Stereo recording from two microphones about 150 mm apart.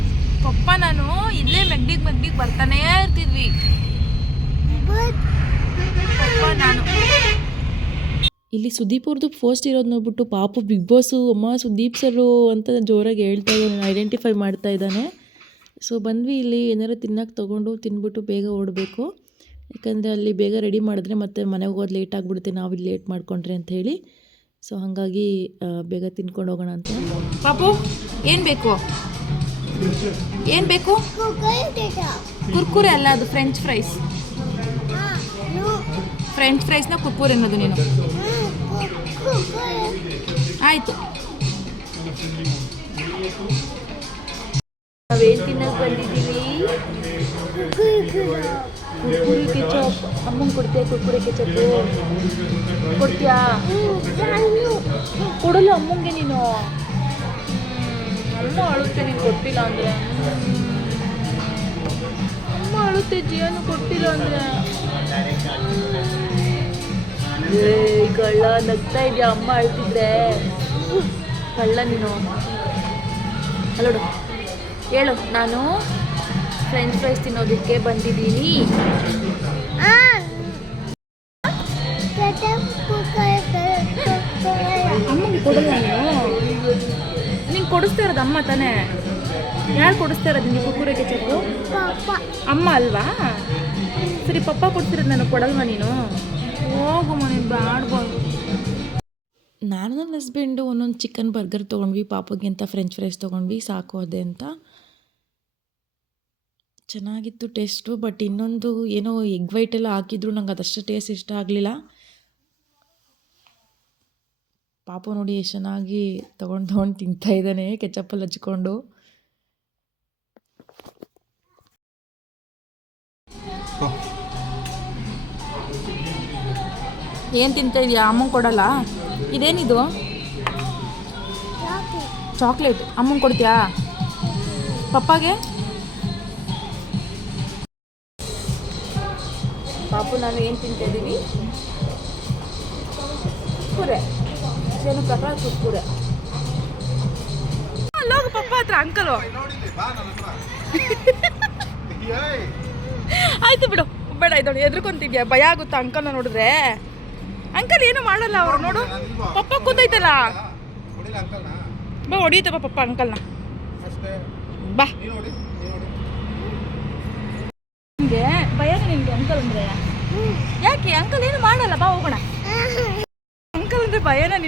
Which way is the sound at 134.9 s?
25° left (ahead or behind).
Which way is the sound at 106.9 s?
40° right (ahead or behind).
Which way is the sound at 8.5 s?
40° right (ahead or behind).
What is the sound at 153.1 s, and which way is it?
Speech, 40° left (ahead or behind).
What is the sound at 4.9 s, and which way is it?
Speech, 15° left (ahead or behind).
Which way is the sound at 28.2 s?
60° left (ahead or behind).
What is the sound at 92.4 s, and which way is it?
Speech, 10° right (ahead or behind).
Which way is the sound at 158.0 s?
Centre (ahead or behind).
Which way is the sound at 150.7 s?
20° left (ahead or behind).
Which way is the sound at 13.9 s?
5° right (ahead or behind).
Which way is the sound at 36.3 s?
65° left (ahead or behind).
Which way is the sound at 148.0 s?
20° left (ahead or behind).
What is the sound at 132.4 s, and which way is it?
A woman's voice, 25° left (ahead or behind).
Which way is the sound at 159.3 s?
40° left (ahead or behind).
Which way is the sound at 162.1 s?
45° left (ahead or behind).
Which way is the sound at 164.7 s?
45° left (ahead or behind).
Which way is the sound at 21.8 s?
25° right (ahead or behind).